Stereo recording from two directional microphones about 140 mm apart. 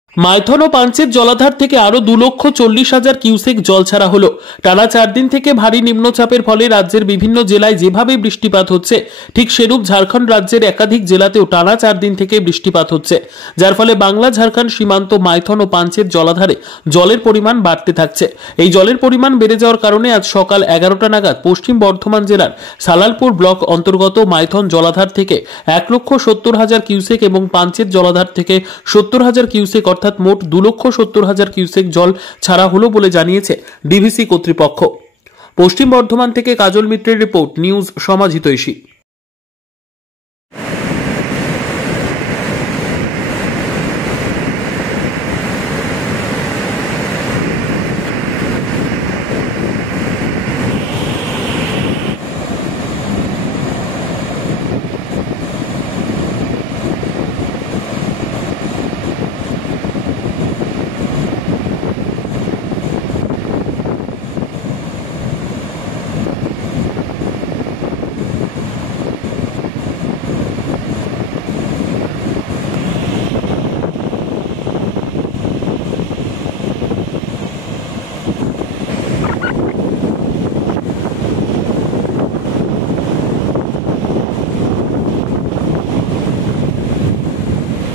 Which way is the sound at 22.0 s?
30° left (ahead or behind).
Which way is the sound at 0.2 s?
35° left (ahead or behind).